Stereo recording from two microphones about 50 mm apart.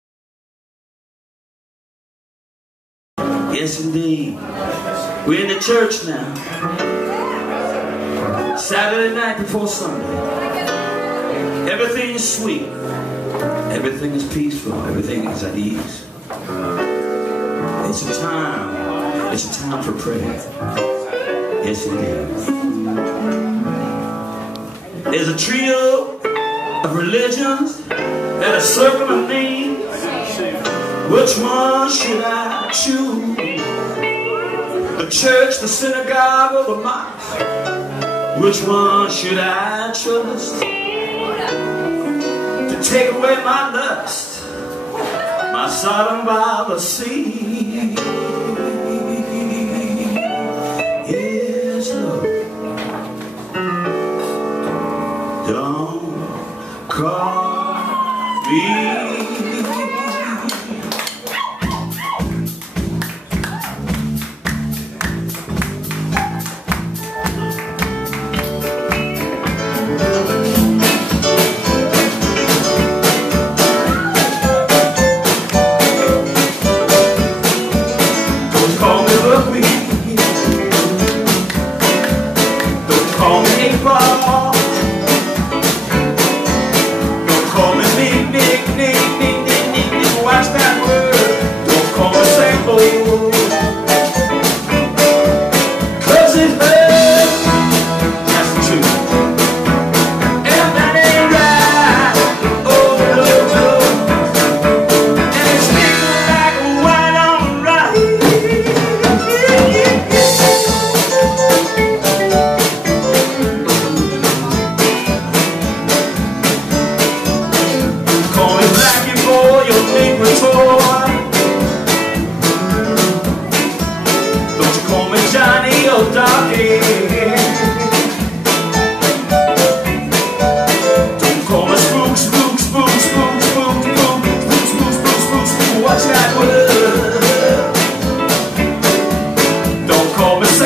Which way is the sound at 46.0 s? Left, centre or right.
Centre.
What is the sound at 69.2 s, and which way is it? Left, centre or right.
Music, left.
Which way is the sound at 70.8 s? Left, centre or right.
Centre.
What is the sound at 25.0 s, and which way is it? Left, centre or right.
Music, centre.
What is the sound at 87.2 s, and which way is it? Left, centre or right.
Music, centre.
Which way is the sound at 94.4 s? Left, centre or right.
Centre.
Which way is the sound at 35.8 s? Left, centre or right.
Centre.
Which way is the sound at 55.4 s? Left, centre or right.
Centre.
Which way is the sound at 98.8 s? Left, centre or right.
Centre.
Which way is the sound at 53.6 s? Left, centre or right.
Centre.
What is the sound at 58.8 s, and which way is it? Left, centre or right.
Music, centre.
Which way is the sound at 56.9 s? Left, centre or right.
Centre.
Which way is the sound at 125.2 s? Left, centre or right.
Centre.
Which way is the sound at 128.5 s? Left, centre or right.
Centre.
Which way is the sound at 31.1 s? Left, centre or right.
Centre.